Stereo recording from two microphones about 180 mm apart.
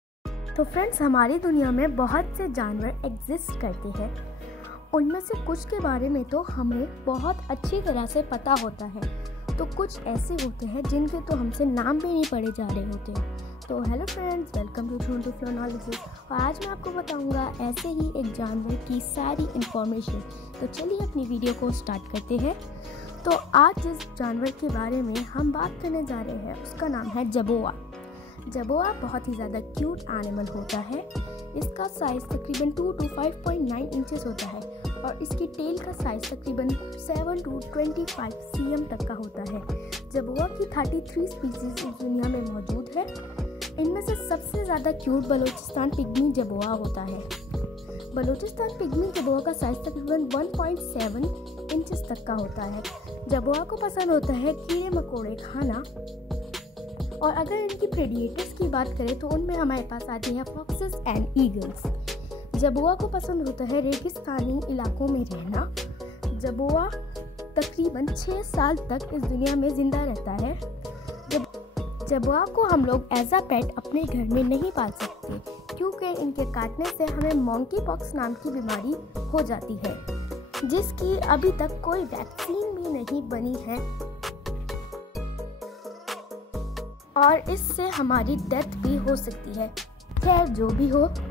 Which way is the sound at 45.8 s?
45° left (ahead or behind).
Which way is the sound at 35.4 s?
30° left (ahead or behind).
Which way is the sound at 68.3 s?
25° left (ahead or behind).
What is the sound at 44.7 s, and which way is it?
A woman's voice, 30° left (ahead or behind).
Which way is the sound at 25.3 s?
30° left (ahead or behind).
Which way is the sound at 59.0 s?
Centre (ahead or behind).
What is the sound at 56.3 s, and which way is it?
Music, centre (ahead or behind).